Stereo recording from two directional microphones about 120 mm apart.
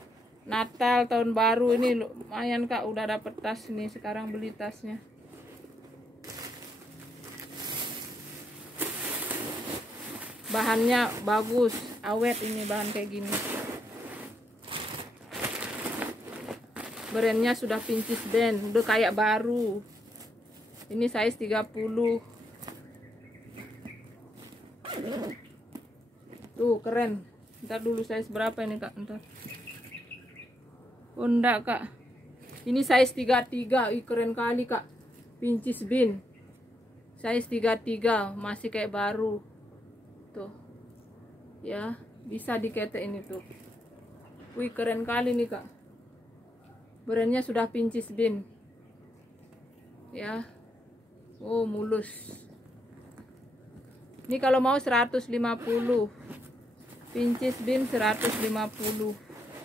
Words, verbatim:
Natal, tahun baru ini lumayan Kak, udah dapet tas nih, sekarang beli tasnya. Bahannya bagus, awet ini bahan kayak gini. Brandnya sudah Pincis Band, udah kayak baru. Ini size tiga puluh. Tuh keren. Ntar dulu size berapa ini Kak? Ntar. Oh enggak Kak. Ini size tiga puluh tiga. Ih keren kali Kak. Pincis Band. Size tiga puluh tiga, masih kayak baru. Tuh. Ya, bisa diketek ini tuh. Wih keren kali nih Kak. Brandnya sudah Pincis Band. Ya. Oh, mulus. Ini kalau mau seratus lima puluh. Pincis Band seratus lima puluh.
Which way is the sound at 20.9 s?
5° left (ahead or behind).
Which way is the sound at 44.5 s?
15° left (ahead or behind).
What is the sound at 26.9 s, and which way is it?
A woman's voice, 15° left (ahead or behind).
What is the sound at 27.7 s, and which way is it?
Speech, centre (ahead or behind).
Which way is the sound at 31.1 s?
10° right (ahead or behind).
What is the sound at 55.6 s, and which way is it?
Speech, 20° right (ahead or behind).